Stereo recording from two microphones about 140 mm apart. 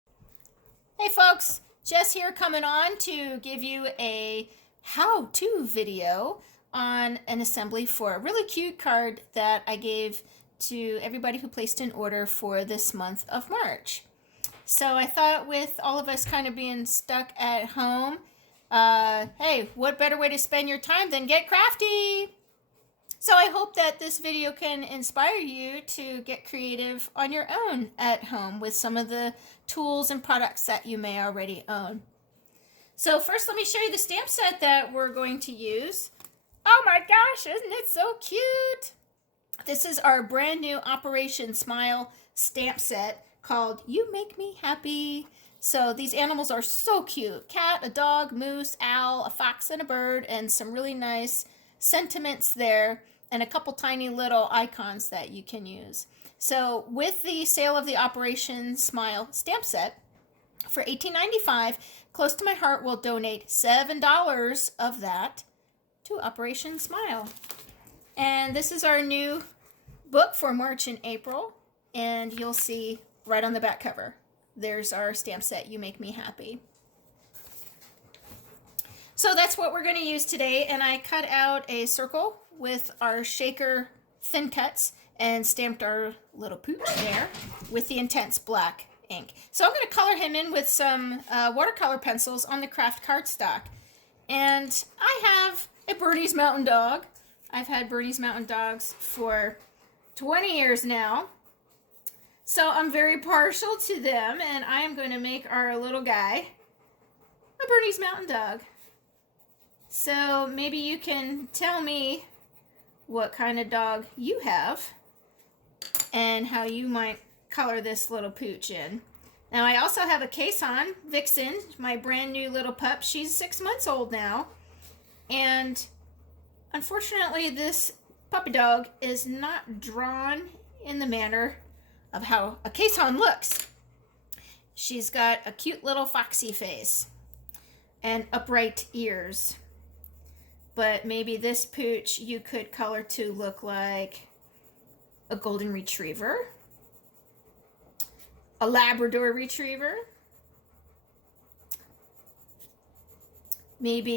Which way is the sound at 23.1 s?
55° left (ahead or behind).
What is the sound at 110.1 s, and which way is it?
A woman's voice, 45° left (ahead or behind).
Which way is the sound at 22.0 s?
45° left (ahead or behind).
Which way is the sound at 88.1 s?
50° left (ahead or behind).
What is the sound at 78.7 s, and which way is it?
A woman's voice, 40° left (ahead or behind).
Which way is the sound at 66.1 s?
50° left (ahead or behind).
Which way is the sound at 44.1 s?
50° left (ahead or behind).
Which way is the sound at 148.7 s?
50° left (ahead or behind).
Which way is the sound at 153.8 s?
50° left (ahead or behind).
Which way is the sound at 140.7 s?
50° left (ahead or behind).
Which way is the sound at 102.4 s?
45° left (ahead or behind).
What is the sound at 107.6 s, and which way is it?
A woman's voice, 45° left (ahead or behind).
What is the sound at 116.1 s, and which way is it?
A woman's voice, 45° left (ahead or behind).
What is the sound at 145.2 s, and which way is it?
Speech, 50° left (ahead or behind).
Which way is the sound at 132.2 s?
50° left (ahead or behind).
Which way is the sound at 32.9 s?
55° left (ahead or behind).